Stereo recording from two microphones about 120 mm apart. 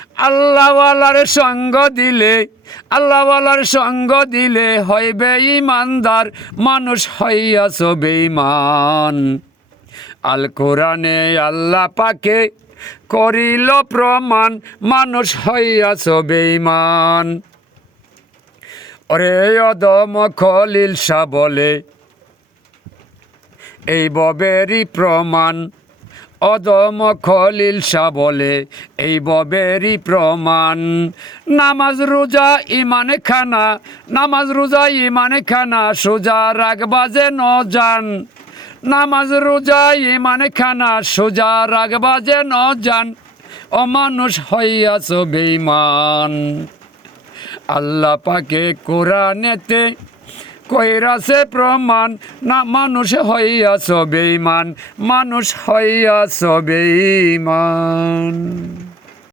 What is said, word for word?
আল্লাহওয়ালার সঙ্গ দিলে আল্লাহওয়ালার সঙ্গ দিলে হইবে ইমানদার, মানুষ হইয়াছ বেঈমান। আল কোরআনে আল্লাহ পাকে করিল প্রমাণ, মানুষ হইয়াছ বেঈমান। ওরে অদম খলিল শাহ বলে এই ববেরই প্রমাণ, অদম খলিল শাহ বলে এই ববেরই প্রমাণ। নামাজ রোজা ইমান খানা, নামাজ রোজা ইমান খানা, সোজা রাখবা যে নজান। নামাজ রোজা ইমান খানা, সোজা রাখবা যে নজান, অমানুষ হইয়াছ বেঈমান। আল্লাহ পাকে কোরআনেতে কইরাছে প্রমাণ, না মানুষ হইয়াছ বেঈমান, মানুষ হইয়াছ বেঈমান।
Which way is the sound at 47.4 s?
35° left (ahead or behind).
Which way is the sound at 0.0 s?
35° left (ahead or behind).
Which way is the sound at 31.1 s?
35° left (ahead or behind).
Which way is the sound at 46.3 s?
55° left (ahead or behind).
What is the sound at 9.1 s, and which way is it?
Speech, 50° left (ahead or behind).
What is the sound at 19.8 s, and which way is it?
Speech, 35° left (ahead or behind).